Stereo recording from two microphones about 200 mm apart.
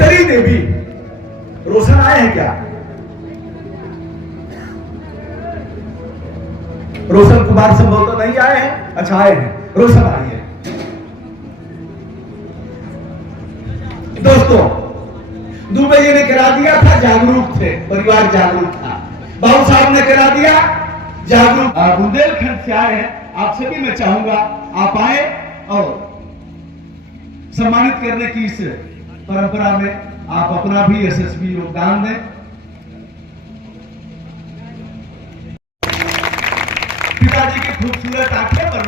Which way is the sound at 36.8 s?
55° right (ahead or behind).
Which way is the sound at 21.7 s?
50° right (ahead or behind).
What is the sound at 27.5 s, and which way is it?
A man's voice, 55° right (ahead or behind).